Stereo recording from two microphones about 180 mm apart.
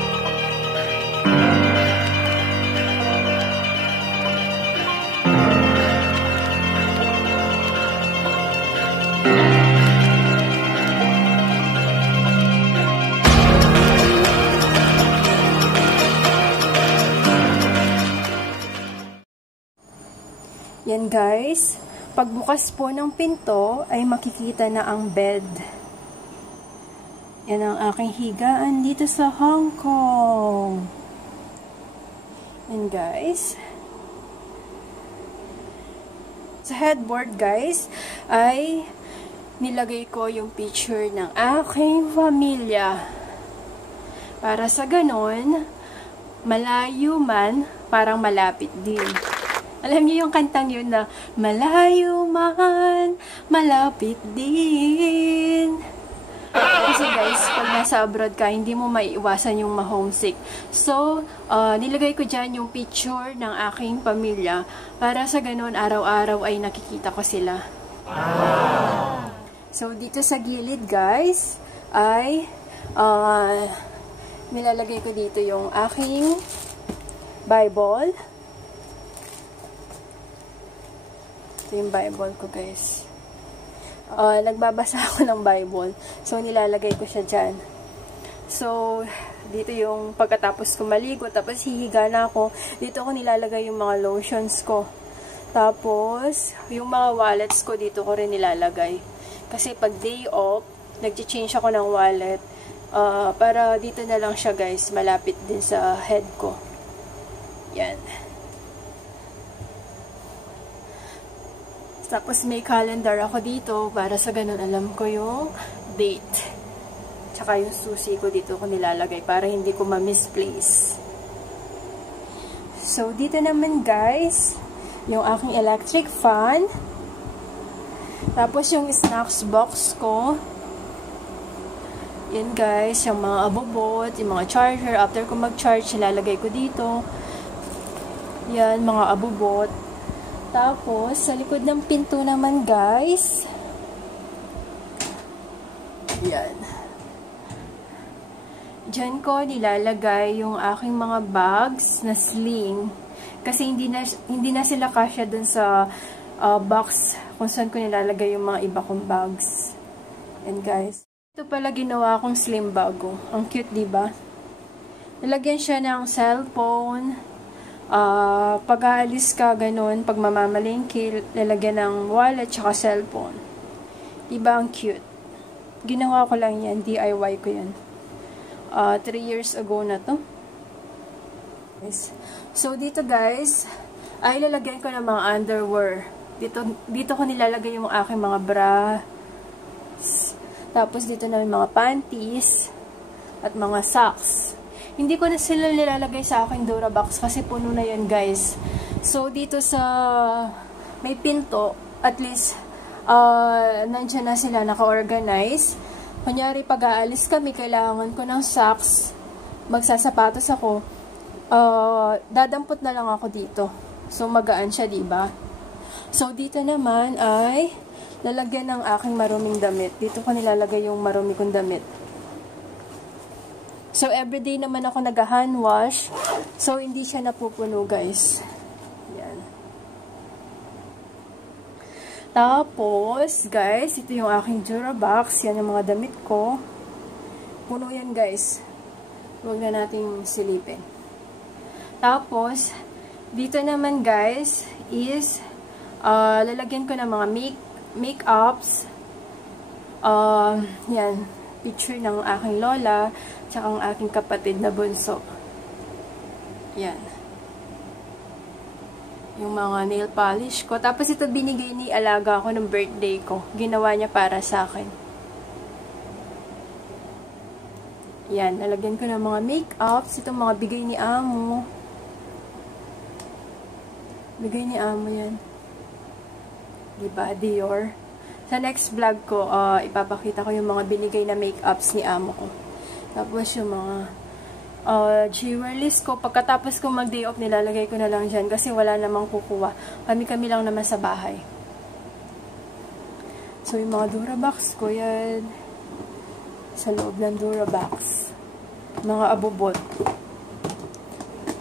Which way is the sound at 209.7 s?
20° left (ahead or behind).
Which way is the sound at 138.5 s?
Centre (ahead or behind).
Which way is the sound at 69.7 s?
15° left (ahead or behind).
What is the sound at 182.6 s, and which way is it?
A woman's voice, 20° left (ahead or behind).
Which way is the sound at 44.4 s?
5° left (ahead or behind).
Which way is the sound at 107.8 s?
5° left (ahead or behind).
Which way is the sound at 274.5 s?
15° left (ahead or behind).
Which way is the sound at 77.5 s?
15° left (ahead or behind).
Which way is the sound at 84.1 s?
20° left (ahead or behind).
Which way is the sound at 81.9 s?
15° left (ahead or behind).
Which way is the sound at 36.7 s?
Centre (ahead or behind).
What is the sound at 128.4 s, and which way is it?
Speech, 20° left (ahead or behind).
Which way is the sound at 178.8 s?
5° left (ahead or behind).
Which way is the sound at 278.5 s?
10° left (ahead or behind).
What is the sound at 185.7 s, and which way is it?
Speech, 10° left (ahead or behind).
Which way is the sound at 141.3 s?
25° left (ahead or behind).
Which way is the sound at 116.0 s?
10° left (ahead or behind).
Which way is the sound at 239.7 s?
20° left (ahead or behind).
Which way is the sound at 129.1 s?
Centre (ahead or behind).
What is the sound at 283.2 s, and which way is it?
A woman's voice, 20° left (ahead or behind).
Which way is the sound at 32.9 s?
10° right (ahead or behind).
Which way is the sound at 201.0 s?
10° left (ahead or behind).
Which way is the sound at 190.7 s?
25° left (ahead or behind).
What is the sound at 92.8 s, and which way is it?
A woman's voice, 10° left (ahead or behind).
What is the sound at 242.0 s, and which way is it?
A woman's voice, 5° left (ahead or behind).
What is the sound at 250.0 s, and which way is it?
A woman's voice, 5° left (ahead or behind).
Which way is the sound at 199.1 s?
35° left (ahead or behind).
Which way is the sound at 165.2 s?
5° left (ahead or behind).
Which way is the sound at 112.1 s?
10° left (ahead or behind).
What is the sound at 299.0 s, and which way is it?
A woman's voice, 10° left (ahead or behind).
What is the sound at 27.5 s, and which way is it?
A woman's voice, 5° right (ahead or behind).